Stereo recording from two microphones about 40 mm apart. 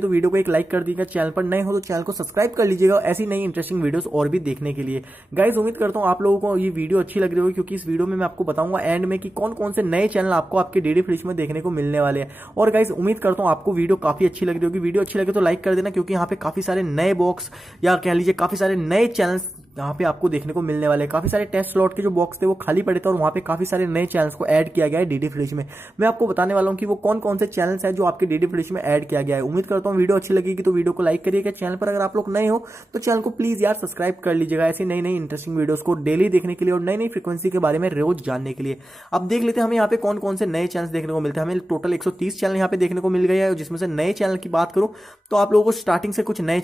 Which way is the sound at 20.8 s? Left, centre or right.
Right.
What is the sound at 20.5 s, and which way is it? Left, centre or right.
A man's voice, right.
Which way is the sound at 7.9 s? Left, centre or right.
Right.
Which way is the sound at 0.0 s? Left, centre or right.
Right.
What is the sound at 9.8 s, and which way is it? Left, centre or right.
Speech, right.